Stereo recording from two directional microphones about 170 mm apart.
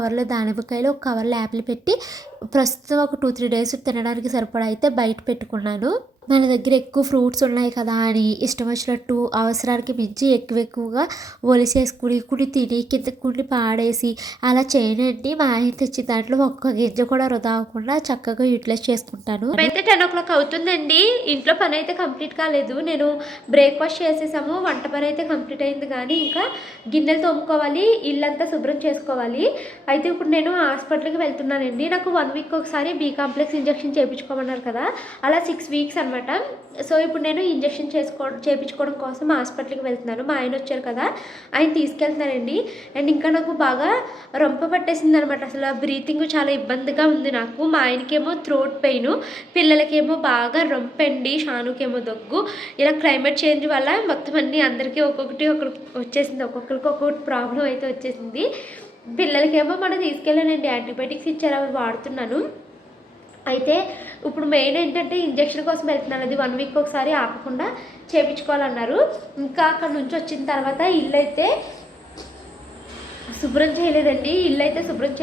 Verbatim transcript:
కవర్లో దానిమ్మకాయలు, ఒక కవర్లో యాపిల్ పెట్టి ప్రస్తుతం ఒక టూ త్రీ డేస్ తినడానికి సరిపడా అయితే బయట పెట్టుకున్నాను. మన దగ్గర ఎక్కువ ఫ్రూట్స్ ఉన్నాయి కదా అని ఇష్టం వచ్చినట్టు అవసరానికి మించి ఎక్కువ ఎక్కువగా ఒలిసేసుకుని కుడి తిని కింద కుడి పాడేసి అలా చేయనండి. మా ఆయన తెచ్చిన దాంట్లో ఒక్క గింజ కూడా వృధా అవ్వకుండా చక్కగా యూటిలైజ్ చేసుకుంటాను. అయితే టెన్ ఓ క్లాక్ అవుతుందండి. ఇంట్లో పని అయితే కంప్లీట్ కాలేదు. నేను బ్రేక్ఫాస్ట్ చేసేసాము, వంట పని అయితే కంప్లీట్ అయింది కానీ ఇంకా గిన్నెలు తోముకోవాలి, ఇల్లంతా శుభ్రం చేసుకోవాలి. అయితే ఇప్పుడు నేను హాస్పిటల్కి వెళ్తున్నానండి. నాకు వన్ వీక్ ఒకసారి బీ కాంప్లెక్స్ ఇంజెక్షన్ చేయించుకోమన్నారు కదా, అలా సిక్స్ వీక్స్ అనమాట. సో ఇప్పుడు నేను ఇంజెక్షన్ చేసుకో చేయించుకోవడం కోసం హాస్పిటల్కి వెళ్తున్నాను. మా ఆయన వచ్చారు కదా, ఆయన తీసుకెళ్తున్నానండి. అండ్ ఇంకా నాకు బాగా రొంప పట్టేసింది అనమాట. అసలు బ్రీతింగ్ చాలా ఇబ్బందిగా ఉంది నాకు. మా ఆయనకేమో థ్రోట్ పెయిన్, పిల్లలకేమో బాగా రొంపండి, షానుకేమో దగ్గు. ఇలా క్లైమేట్ చేంజ్ వల్ల మొత్తం అన్నీ అందరికీ ఒక్కొక్కటి ఒక్కొక్కటి వచ్చేసింది, ఒక్కొక్కరికి ఒక్కొక్కటి ప్రాబ్లం అయితే వచ్చేసింది. పిల్లలకేమో మనం తీసుకెళ్ళానండి, యాంటీబయాటిక్స్ ఇచ్చారు, అవి వాడుతున్నాను. అయితే ఇప్పుడు మెయిన్ ఏంటంటే ఇంజక్షన్ కోసం వెళ్తున్నాను. అది వన్ వీక్ ఒకసారి ఆపకుండా చేయించుకోవాలన్నారు. ఇంకా అక్కడ నుంచి వచ్చిన తర్వాత ఇల్లు అయితే శుభ్రం చేయలేదండి. ఇల్లు అయితే శుభ్రం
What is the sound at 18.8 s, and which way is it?
A woman's voice, 25° right (ahead or behind).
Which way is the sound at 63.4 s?
10° left (ahead or behind).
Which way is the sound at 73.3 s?
10° left (ahead or behind).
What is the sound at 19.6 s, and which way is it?
A woman's voice, 5° left (ahead or behind).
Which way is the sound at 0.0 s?
20° right (ahead or behind).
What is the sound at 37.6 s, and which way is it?
A woman's voice, 5° left (ahead or behind).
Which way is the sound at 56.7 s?
5° left (ahead or behind).